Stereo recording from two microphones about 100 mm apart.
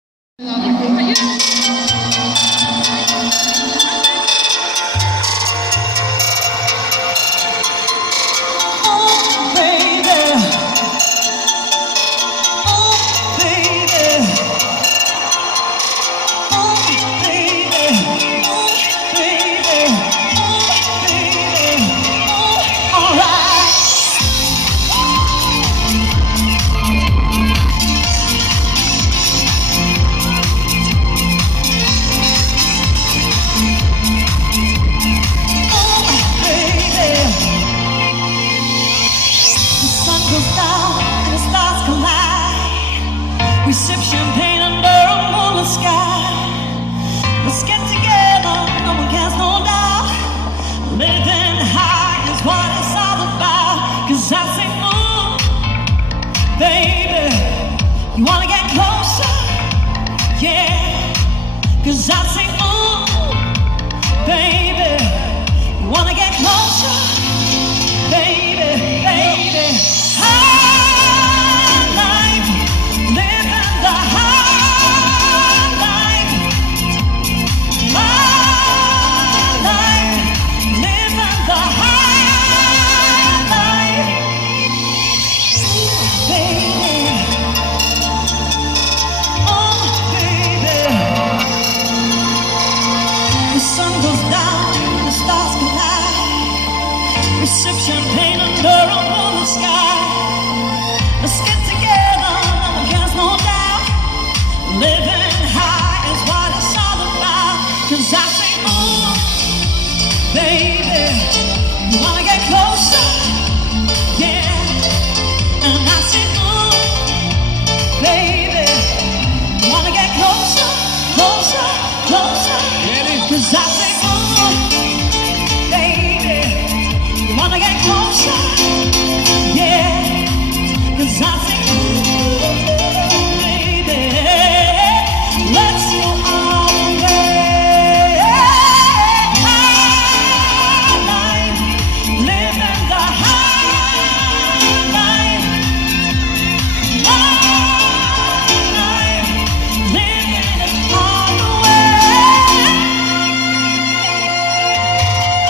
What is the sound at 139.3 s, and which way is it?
Music, 25° left (ahead or behind).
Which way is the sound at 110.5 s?
30° left (ahead or behind).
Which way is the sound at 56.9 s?
45° right (ahead or behind).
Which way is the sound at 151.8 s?
25° left (ahead or behind).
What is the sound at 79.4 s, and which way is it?
Music, 55° right (ahead or behind).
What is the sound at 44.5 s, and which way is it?
Music, 45° right (ahead or behind).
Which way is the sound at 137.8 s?
50° right (ahead or behind).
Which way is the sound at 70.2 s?
25° left (ahead or behind).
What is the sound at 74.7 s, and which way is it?
Music, 25° left (ahead or behind).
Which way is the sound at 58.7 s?
25° left (ahead or behind).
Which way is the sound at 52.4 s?
50° right (ahead or behind).